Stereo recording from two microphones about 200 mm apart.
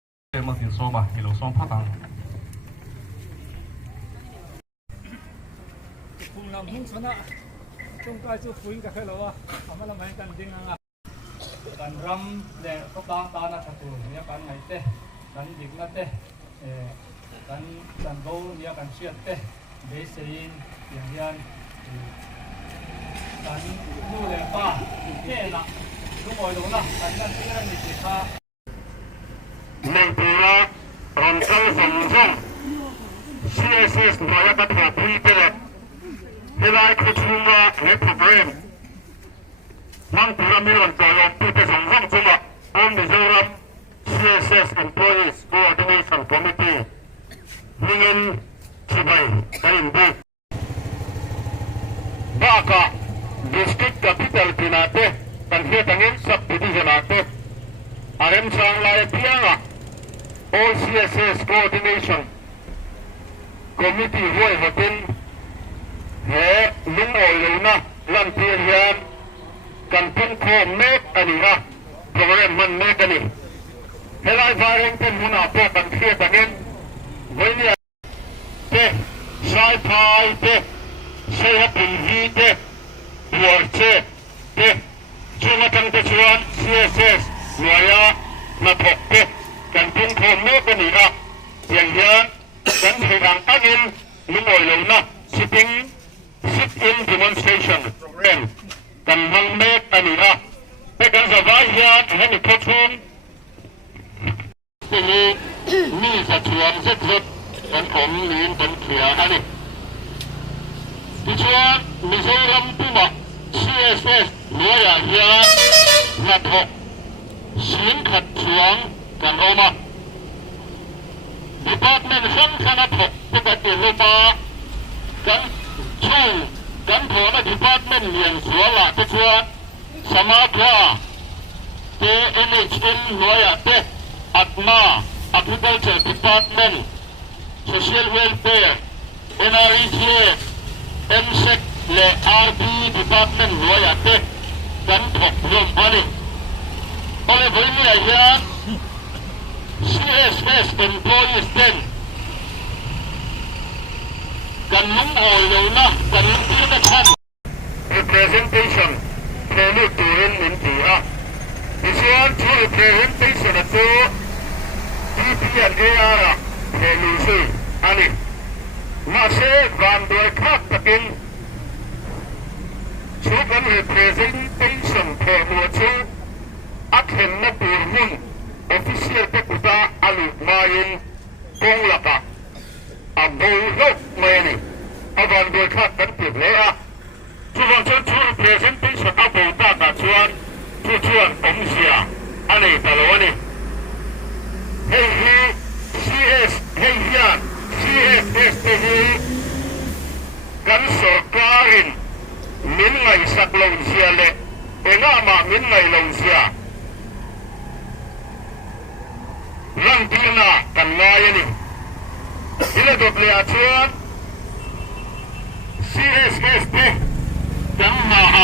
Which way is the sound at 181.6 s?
50° left (ahead or behind).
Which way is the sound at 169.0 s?
45° left (ahead or behind).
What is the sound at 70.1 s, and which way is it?
A man's voice, 45° left (ahead or behind).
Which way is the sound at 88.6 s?
35° left (ahead or behind).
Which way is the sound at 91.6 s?
35° left (ahead or behind).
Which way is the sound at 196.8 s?
45° left (ahead or behind).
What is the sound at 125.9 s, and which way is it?
Speech, 25° left (ahead or behind).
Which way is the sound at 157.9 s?
45° left (ahead or behind).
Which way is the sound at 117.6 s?
25° left (ahead or behind).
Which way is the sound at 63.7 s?
45° left (ahead or behind).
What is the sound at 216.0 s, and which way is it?
Speech, 40° left (ahead or behind).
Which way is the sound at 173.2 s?
45° left (ahead or behind).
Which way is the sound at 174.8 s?
50° left (ahead or behind).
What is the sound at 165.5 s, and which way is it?
Speech, 50° left (ahead or behind).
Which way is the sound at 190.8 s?
35° left (ahead or behind).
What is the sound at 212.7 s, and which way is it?
Speech, 45° left (ahead or behind).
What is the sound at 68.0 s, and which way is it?
Speech, 45° left (ahead or behind).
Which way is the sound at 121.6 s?
25° left (ahead or behind).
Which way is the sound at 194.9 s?
45° left (ahead or behind).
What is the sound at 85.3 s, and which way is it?
Speech, 35° left (ahead or behind).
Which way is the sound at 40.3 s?
25° left (ahead or behind).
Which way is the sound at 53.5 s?
45° left (ahead or behind).